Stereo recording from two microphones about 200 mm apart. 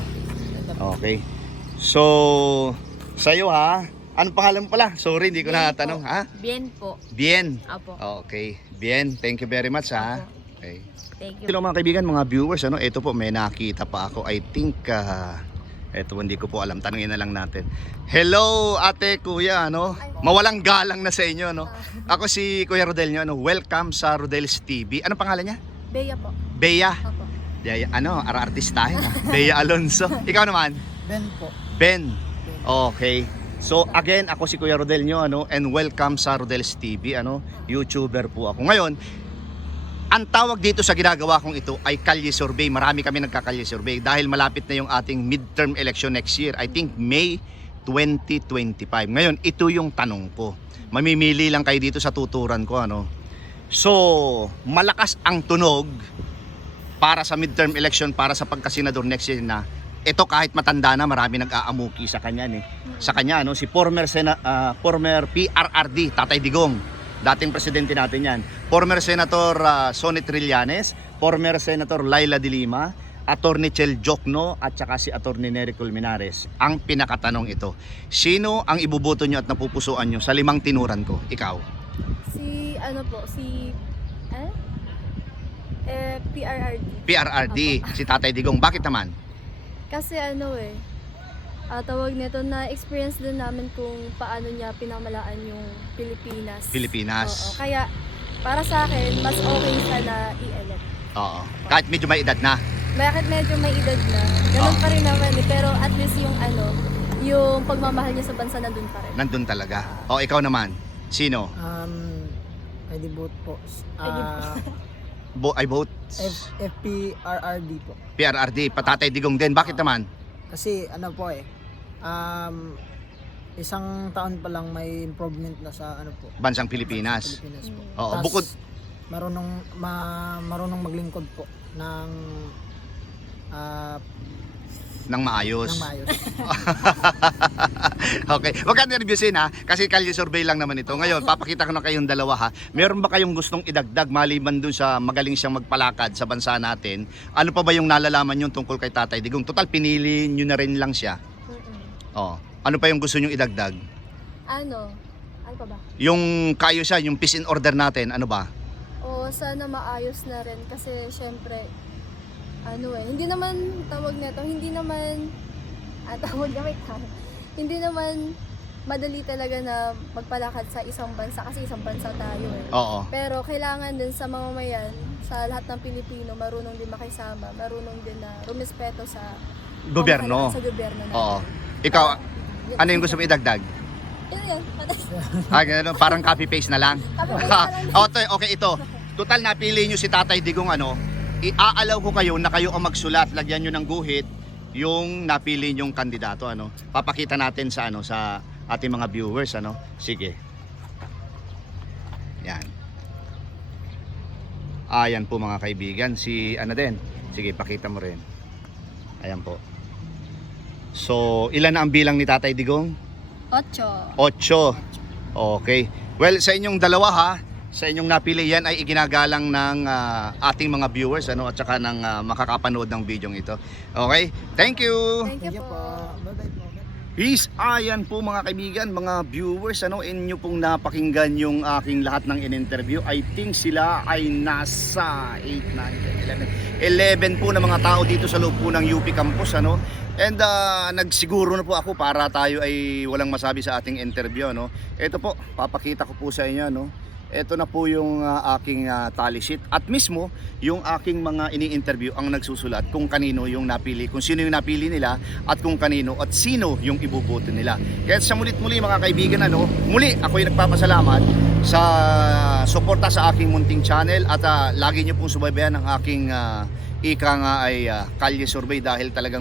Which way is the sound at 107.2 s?
5° left (ahead or behind).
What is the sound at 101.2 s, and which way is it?
A man's voice, centre (ahead or behind).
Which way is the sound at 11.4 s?
10° right (ahead or behind).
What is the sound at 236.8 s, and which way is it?
A man's voice, centre (ahead or behind).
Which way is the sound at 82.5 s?
15° left (ahead or behind).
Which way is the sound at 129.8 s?
5° left (ahead or behind).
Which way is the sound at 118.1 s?
Centre (ahead or behind).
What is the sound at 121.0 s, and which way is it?
A man's voice, centre (ahead or behind).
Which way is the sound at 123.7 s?
10° left (ahead or behind).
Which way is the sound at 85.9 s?
5° left (ahead or behind).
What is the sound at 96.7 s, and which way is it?
A man's voice, centre (ahead or behind).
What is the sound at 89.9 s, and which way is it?
Speech, 10° left (ahead or behind).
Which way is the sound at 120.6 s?
15° left (ahead or behind).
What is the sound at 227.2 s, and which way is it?
A man's voice, 5° right (ahead or behind).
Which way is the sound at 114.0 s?
10° left (ahead or behind).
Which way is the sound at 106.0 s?
30° left (ahead or behind).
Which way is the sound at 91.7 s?
5° left (ahead or behind).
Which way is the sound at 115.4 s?
Centre (ahead or behind).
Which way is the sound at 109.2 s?
Centre (ahead or behind).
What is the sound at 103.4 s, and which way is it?
Speech, 50° left (ahead or behind).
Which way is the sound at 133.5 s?
10° left (ahead or behind).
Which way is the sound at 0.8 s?
10° right (ahead or behind).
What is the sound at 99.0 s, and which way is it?
Speech, 25° left (ahead or behind).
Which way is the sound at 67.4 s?
5° right (ahead or behind).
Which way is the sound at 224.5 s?
Centre (ahead or behind).